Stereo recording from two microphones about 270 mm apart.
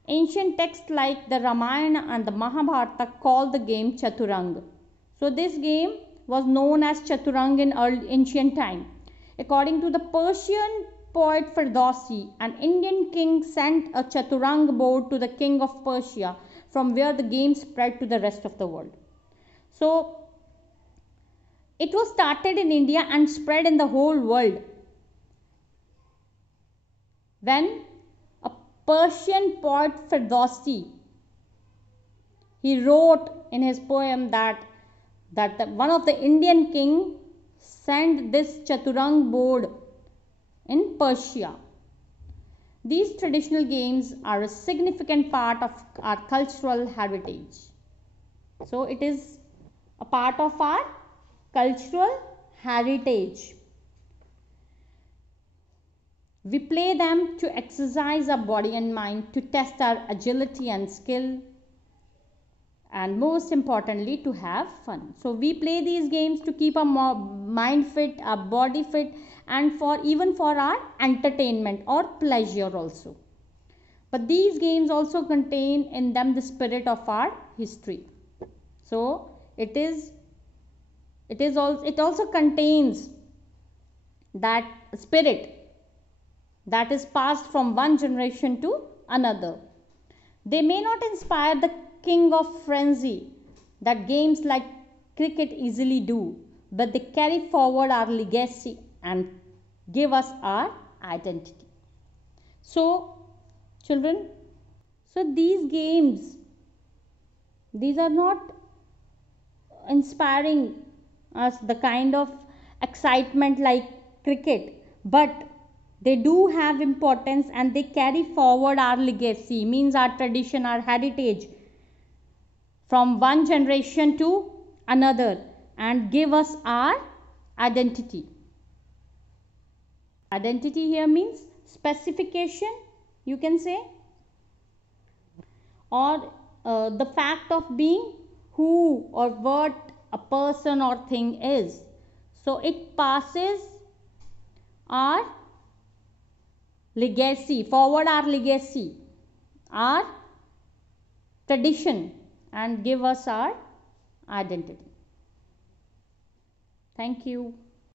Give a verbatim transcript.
Ancient texts like the Ramayana and the Mahabharata call the game Chaturanga. So this game was known as Chaturanga in early ancient time. According to the Persian poet Ferdowsi, an Indian king sent a Chaturanga board to the king of Persia, from where the game spread to the rest of the world. So it was started in India and spread in the whole world when a Persian poet Ferdowsi, he wrote in his poem that that the, one of the Indian king sent this Chaturanga board in Persia. These traditional games are a significant part of our cultural heritage. So it is a part of our cultural heritage. We play them to exercise our body and mind, to test our agility and skill, and most importantly to have fun. So we play these games to keep our mind fit, our body fit, and for even for our entertainment or pleasure also. But these games also contain in them the spirit of our history. So it is it is also it also contains that spirit that is passed from one generation to another. They may not inspire the king of frenzy that games like cricket easily do, but they carry forward our legacy and give us our identity. So children, so these games, these are not inspiring us the kind of excitement like cricket, but they do have importance and they carry forward our legacy, means our tradition, our heritage, from one generation to another, and give us our identity. Identity here means specification, you can say, or uh, the fact of being who or what a person or thing is. So it passes our legacy, forward our legacy, our tradition, and give us our identity. Thank you.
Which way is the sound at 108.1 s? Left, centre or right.
Centre.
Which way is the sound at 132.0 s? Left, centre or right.
Right.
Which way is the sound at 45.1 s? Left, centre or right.
Centre.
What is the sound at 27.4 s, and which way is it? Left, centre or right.
A woman's voice, centre.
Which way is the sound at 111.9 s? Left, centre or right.
Centre.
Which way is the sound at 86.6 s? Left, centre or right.
Centre.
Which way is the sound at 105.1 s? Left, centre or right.
Centre.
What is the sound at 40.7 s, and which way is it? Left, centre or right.
A woman's voice, centre.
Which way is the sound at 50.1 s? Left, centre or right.
Right.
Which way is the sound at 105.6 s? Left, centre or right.
Centre.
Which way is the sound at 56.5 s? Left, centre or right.
Centre.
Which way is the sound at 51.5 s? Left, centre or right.
Right.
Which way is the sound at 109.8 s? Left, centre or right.
Centre.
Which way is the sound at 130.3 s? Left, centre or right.
Centre.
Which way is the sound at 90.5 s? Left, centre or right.
Centre.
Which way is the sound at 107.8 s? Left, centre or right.
Right.